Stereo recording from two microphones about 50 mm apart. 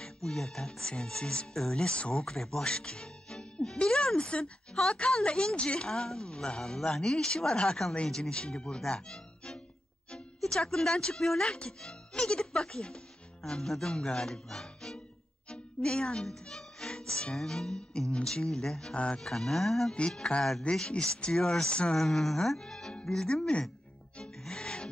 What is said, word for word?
Bu yatak sensiz öyle soğuk ve boş ki. Biliyor musun? Hakan'la İnci. Allah Allah, ne işi var Hakan'la İnci'nin şimdi burada? Hiç aklımdan çıkmıyorlar ki. Bir gidip bakayım. Anladım galiba. Neyi anladın? Sen İnci ile Hakan'a bir kardeş istiyorsun. Ha? Bildin mi?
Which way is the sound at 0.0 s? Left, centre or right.
Centre.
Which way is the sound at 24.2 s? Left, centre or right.
Centre.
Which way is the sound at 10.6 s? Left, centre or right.
Centre.